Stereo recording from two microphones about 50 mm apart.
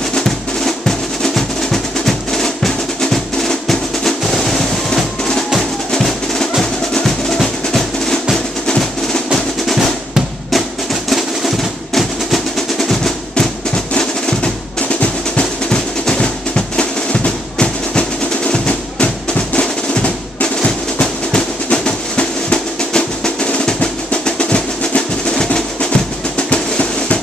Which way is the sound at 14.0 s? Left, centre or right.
Centre.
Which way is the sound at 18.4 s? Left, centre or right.
Left.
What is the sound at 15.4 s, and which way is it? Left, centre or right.
Drum, centre.